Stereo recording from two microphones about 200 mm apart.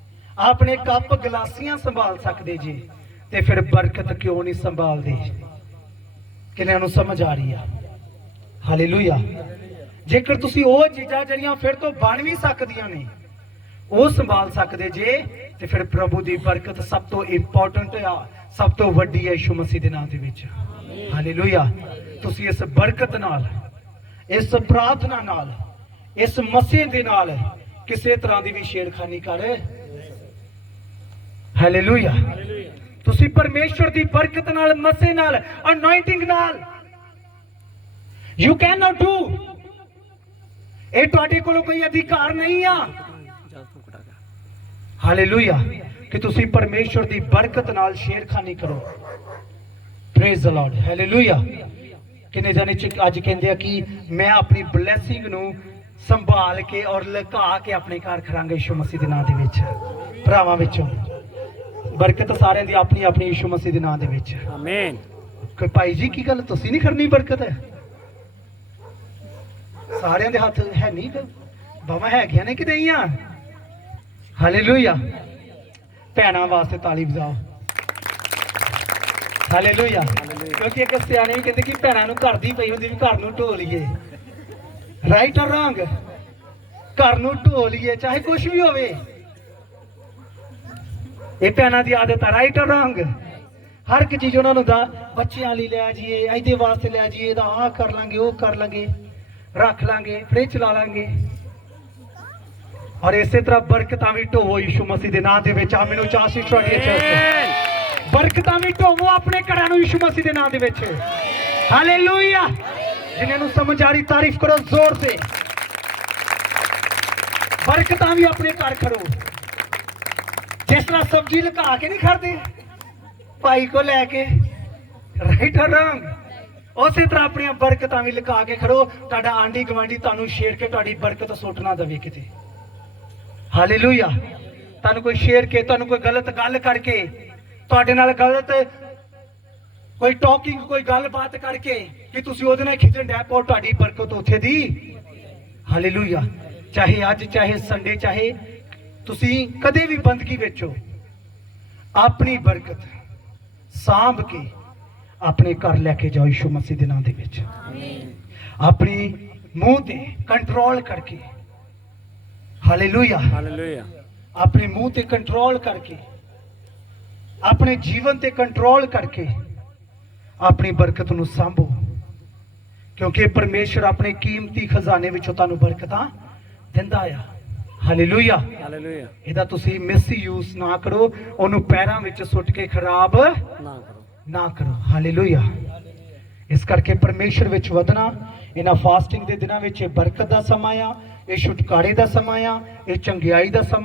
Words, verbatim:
ਆਪਣੇ ਕੱਪ ਗਲਾਸੀਆਂ ਸੰਭਾਲ ਸਕਦੇ ਜੀ ਤੇ ਫਿਰ ਬਰਕਤ ਕਿਉਂ ਨਹੀਂ ਸੰਭਾਲਦੇ? ਕਿੰਨਿਆਂ ਨੂੰ ਸਮਝ ਆ ਰਹੀ ਆ? ਹਾਲੇਲੂਇਆ। ਜੇਕਰ ਤੁਸੀਂ ਉਹ ਚੀਜ਼ਾਂ ਜਿਹੜੀਆਂ ਫਿਰ ਤੋਂ ਬਣ ਵੀ ਸਕਦੀਆਂ ਨੇ ਉਹ ਸੰਭਾਲ ਸਕਦੇ ਜੇ ਤੇ ਫਿਰ ਪ੍ਰਭੂ ਦੀ ਬਰਕਤ ਸਭ ਤੋਂ ਇੰਪੋਰਟੈਂਟ ਆ, ਸਭ ਤੋਂ ਵੱਡੀ ਹੈ ਯਿਸੂ ਮਸੀਹ ਦੇ ਨਾਮ ਦੇ ਵਿੱਚ। ਹਾਲੇਲੂਇਆ। ਤੁਸੀਂ ਇਸ ਬਰਕਤ ਨਾਲ, ਇਸ ਪ੍ਰਾਰਥਨਾ ਨਾਲ, ਇਸ ਮਸੀਹ ਦੇ ਨਾਲ ਕਿਸੇ ਤਰ੍ਹਾਂ ਦੀ ਵੀ ਛੇੜਖਾਨੀ ਕਰ। ਹਾਲੇਲੂਇਆ। ਤੁਸੀਂ ਪਰਮੇਸ਼ਵਰ ਦੀ ਬਰਕਤ ਨਾਲ, ਮਸੀਹ ਨਾਲ, ਅਨੋਇੰਟਿੰਗ ਨਾਲ ਯੂ ਕੈਨ ਨਾਟ ਡੂ। ਇਹ ਤੁਹਾਡੇ ਕੋਲ ਕੋਈ ਅਧਿਕਾਰ ਨਹੀਂ ਆ। ਹਾਲੇਲੂਇਆ। ਕਿ ਤੁਸੀਂ ਪਰਮੇਸ਼ਵਰ ਦੀ ਬਰਕਤ ਨਾਲ ਛੇੜਖਾਨੀ ਕਰੋ। Praise the Lord. ਹਾਲੇਲੂਇਆ। ਕਿੰਨੇ ਜਾਣੇ ਅੱਜ ਕਹਿੰਦੇ ਆ ਕਿ ਮੈਂ ਆਪਣੀ ਬਲੈਸਿੰਗ ਨੂੰ ਸੰਭਾਲ ਕੇ ਔਰ ਲੁਕਾ ਕੇ ਆਪਣੇ ਘਰ ਖੜਾਂਗੇ ਯਿਸੂ ਮਸੀਹ ਦੇ ਨਾਮ ਦੇ ਵਿੱਚ। ਭਰਾਵਾਂ ਵਿੱਚੋਂ ਬਰਕਤ ਸਾਰਿਆਂ ਦੀ ਆਪਣੀ ਆਪਣੀ ਯਿਸੂ ਮਸੀਹ ਦੇ ਨਾਮ ਦੇ ਵਿੱਚ। ਆਮੀਨ। ਕੋਈ ਭਾਈ ਜੀ ਕੀ ਗੱਲ ਤੁਸੀਂ ਨਹੀਂ ਕਰਨੀ ਬਰਕਤ? ਹੈ ਸਾਰਿਆਂ ਦੇ ਹੱਥ ਹੈ ਨਹੀਂ ਬਾਵਾ ਹੈਗੀਆਂ ਨੇ ਕਿ ਨਹੀਂ ਆ? ਹਾਲੇਲੂਇਆ। ਭੈਣਾਂ ਵਾਸਤੇ ਤਾਲੀ ਵਜਾਓ। ਹਾਲੇਲੂਇਆ। ਕਿਉਂਕਿ ਇੱਕ ਸਿਆਣੇ ਵੀ ਕਹਿੰਦੇ ਕਿ ਭੈਣਾਂ ਨੂੰ ਘਰ ਦੀ ਪਈ ਹੁੰਦੀ ਵੀ ਘਰ ਨੂੰ ਢੋ ਲਈਏ। ਰਾਈਟ ਔਰ ਰੌਂਗ? ਘਰ ਨੂੰ ਢੋ ਲਈਏ ਚਾਹੇ ਕੁਛ ਵੀ ਹੋਵੇ। ਇਹ ਭੈਣਾਂ ਦੀ ਆਦਤ ਹੈ। ਰਾਈਟ ਔਰ ਰੌਂਗ? ਹਰ ਇੱਕ ਚੀਜ਼ ਉਹਨਾਂ ਨੂੰ ਦਾ ਬੱਚਿਆਂ ਲਈ ਲੈ ਜਾਈਏ, ਇਹਦੇ ਵਾਸਤੇ ਲੈ ਜਾਈਏ, ਇਹਦਾ ਆਹ ਕਰ ਲਾਂਗੇ, ਉਹ ਕਰ ਲਾਂਗੇ, ਰੱਖ ਲਾਂਗੇ, ਫ੍ਰਿਜ ਚਲਾ ਲਾਂਗੇ। ਔਰ ਇਸੇ ਤਰ੍ਹਾਂ ਬਰਕਤਾਂ ਵੀ ਢੋਵੋ ਯਿਸੂ ਮਸੀਹ ਦੇ ਨਾਮ ਦੇ ਵਿੱਚ। ਆਮੀਨ। ਚਾਸੀ ਤੁਹਾਡੀ ਚਰਚ ਬਰਕਤਾਂ ਵੀ ਢੋਵੋ ਆਪਣੇ ਘਰਾਂ ਨੂੰ ਯਿਸੂ ਮਸੀਹ ਦੇ ਨਾਮ ਦੇ ਵਿੱਚ। ਹਾਲੇਲੂਇਆ। ਜਿਨ੍ਹਾਂ ਨੂੰ ਸਮਝ ਆ ਰਹੀ ਤਾਰੀਫ ਕਰੋ ਜ਼ੋਰ ਸੇ। ਬਰਕਤਾਂ ਵੀ ਆਪਣੇ ਘਰ ਖੜੋ। ਜਿਸ ਤਰ੍ਹਾਂ ਸਬਜ਼ੀ ਲੁਕਾ ਕੇ ਨਹੀਂ ਖੜਦੇ ਭਾਈ ਕੋ ਲੈ ਕੇ। ਰਾਈਟ ਔਰ ਰੌਂਗ? ਉਸੇ ਤਰ੍ਹਾਂ ਆਪਣੀਆਂ ਬਰਕਤਾਂ ਵੀ ਲੁਕਾ ਕੇ ਖੜੋ। ਤੁਹਾਡਾ ਆਂਢੀ ਗੁਆਂਢੀ ਤੁਹਾਨੂੰ ਛੇੜ ਕੇ ਤੁਹਾਡੀ ਬਰਕਤ ਸੁੱਟ ਨਾ ਦੇਵੇ ਕਿਤੇ। ਹਾਲੇਲੂਇਆ। ਤੁਹਾਨੂੰ ਕੋਈ ਛੇੜ ਕੇ, ਤੁਹਾਨੂੰ ਕੋਈ ਗਲਤ ਗੱਲ ਕਰਕੇ, ਤੁਹਾਡੇ ਨਾਲ ਗਲਤ ਕੋਈ ਟਾਕਿੰਗ, ਕੋਈ ਗੱਲਬਾਤ ਕਰਕੇ ਕਿ ਤੁਸੀਂ ਉਹਦੇ ਨਾਲ ਖਿੱਚਣ ਡੈ ਪੋ, ਤੁਹਾਡੀ ਬਰਕਤ ਉੱਥੇ ਦੀ। ਹਾਲੇਲੂਇਆ। ਚਾਹੇ ਅੱਜ, ਚਾਹੇ ਸੰਡੇ, ਚਾਹੇ ਤੁਸੀਂ ਕਦੇ ਵੀ ਬੰਦਗੀ ਵਿੱਚ ਹੋ, ਆਪਣੀ ਬਰਕਤ ਸਾਂਭ ਕੇ ਆਪਣੇ ਘਰ ਲੈ ਕੇ ਜਾਓ ਯਿਸੂ ਮਸੀਹ ਦੇ ਨਾਮ ਦੇ ਵਿੱਚ। ਆਪਣੀ ਮੂੰਹ ਤੇ ਕੰਟਰੋਲ ਕਰਕੇ। ਹਾਲੇਲੂਇਆ। ਹਾਲੇਲੂਇਆ। ਆਪਣੇ ਮੂੰਹ ਤੇ ਕੰਟਰੋਲ ਕਰਕੇ, ਆਪਣੇ ਜੀਵਨ ਤੇ ਕੰਟਰੋਲ ਕਰਕੇ ਆਪਣੀ ਬਰਕਤ ਨੂੰ ਸਾਂਭੋ। ਕਿਉਂਕਿ ਪਰਮੇਸ਼ਰ ਆਪਣੇ ਕੀਮਤੀ ਖਜ਼ਾਨੇ ਵਿੱਚੋਂ ਤੁਹਾਨੂੰ ਬਰਕਤਾਂ ਦਿੰਦਾ ਆ। ਹਾਲੇਲੂਇਆ। ਹਾਲੇਲੂਇਆ। ਇਹਦਾ ਤੁਸੀਂ ਮਿਸਯੂਜ਼ ਨਾ ਕਰੋ, ਉਹਨੂੰ ਪੈਰਾਂ ਵਿੱਚ ਸੁੱਟ ਕੇ ਖਰਾਬ ਨਾ ਕਰੋ ਨਾ ਕਰੋ। ਹਾਲੇਲੂਇਆ। ਇਸ ਕਰਕੇ ਪਰਮੇਸ਼ਰ ਵਿੱਚ ਵਧਣਾ। ਇਹਨਾਂ ਫਾਸਟਿੰਗ ਦੇ ਦਿਨਾਂ ਵਿੱਚ ਇਹ ਬਰਕਤ ਦਾ ਸਮਾਂ ਆ, ਇਹ ਛੁਟਕਾਰੇ ਦਾ ਸਮਾਂ ਆ, ਇਹ ਚੰਗਿਆਈ ਦਾ ਸਮਾਂ।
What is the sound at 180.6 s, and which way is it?
Speech, 60° left (ahead or behind).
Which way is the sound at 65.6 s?
55° left (ahead or behind).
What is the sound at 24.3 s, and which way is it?
A man's voice, 20° right (ahead or behind).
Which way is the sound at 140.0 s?
30° right (ahead or behind).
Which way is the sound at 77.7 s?
40° left (ahead or behind).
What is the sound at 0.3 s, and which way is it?
A man's voice, 30° right (ahead or behind).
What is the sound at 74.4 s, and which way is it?
A man's voice, 60° left (ahead or behind).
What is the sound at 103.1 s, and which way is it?
A man's voice, 60° left (ahead or behind).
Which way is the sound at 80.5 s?
30° right (ahead or behind).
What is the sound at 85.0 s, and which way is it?
Speech, 35° right (ahead or behind).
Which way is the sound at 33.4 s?
60° left (ahead or behind).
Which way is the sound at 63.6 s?
20° right (ahead or behind).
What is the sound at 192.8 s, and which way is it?
A man's voice, 10° right (ahead or behind).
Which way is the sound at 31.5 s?
55° left (ahead or behind).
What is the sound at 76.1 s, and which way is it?
A man's voice, 20° right (ahead or behind).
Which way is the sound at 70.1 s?
60° left (ahead or behind).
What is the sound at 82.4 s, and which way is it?
Speech, 35° right (ahead or behind).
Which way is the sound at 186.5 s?
10° right (ahead or behind).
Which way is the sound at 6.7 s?
25° right (ahead or behind).